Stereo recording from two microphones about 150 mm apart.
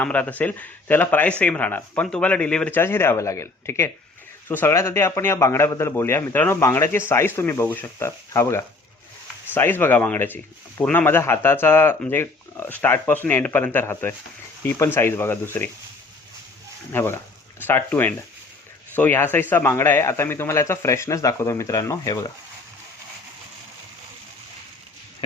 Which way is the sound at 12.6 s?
15° left (ahead or behind).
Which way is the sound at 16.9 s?
15° left (ahead or behind).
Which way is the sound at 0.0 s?
10° left (ahead or behind).